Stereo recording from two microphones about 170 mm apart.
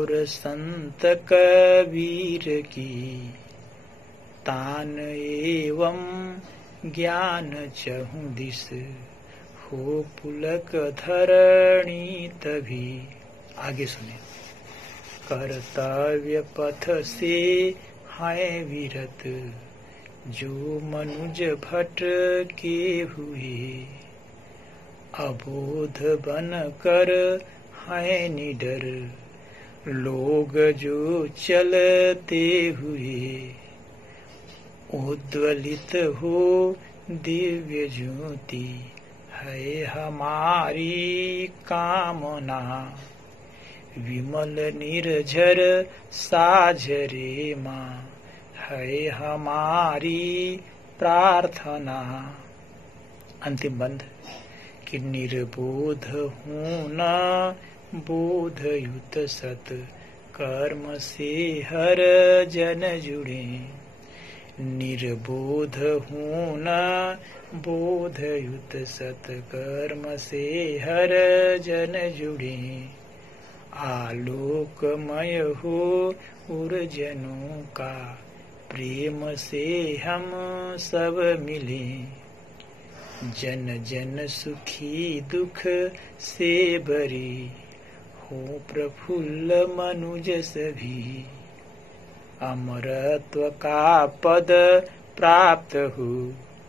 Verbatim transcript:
और संत कबीर की तान एवं ज्ञान चहु दिस हो पुलक धरणी तभी। आगे सुने। कर्तव्य पथ से है विरत जो मनुज भट के हुए, अबोध बन कर है निडर लोग जो चलते हुए। उद्वलित हो दिव्य ज्योति है हमारी कामना, विमल निर्झर साझरे माँ है हमारी प्रार्थना। अंतिम बंध कि निर्बोध हूँ न बोधयुत सत कर्म से हर जन जुड़े। निर्बोध हूँ न बोधयुत सत कर्म से हर जन जुड़े। आलोकमय हो उर्जनों का प्रेम से हम सब मिले। जन जन सुखी दुख से बरी हो प्रफुल्ल मनुज सभी। अमरत्व का पद प्राप्त हो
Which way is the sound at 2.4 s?
70° left (ahead or behind).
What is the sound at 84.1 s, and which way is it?
Mantra, 5° right (ahead or behind).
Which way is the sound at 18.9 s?
10° right (ahead or behind).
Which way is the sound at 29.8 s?
5° right (ahead or behind).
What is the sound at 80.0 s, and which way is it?
Mantra, 10° right (ahead or behind).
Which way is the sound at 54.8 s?
5° right (ahead or behind).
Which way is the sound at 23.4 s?
65° left (ahead or behind).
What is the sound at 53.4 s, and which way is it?
Mantra, 10° right (ahead or behind).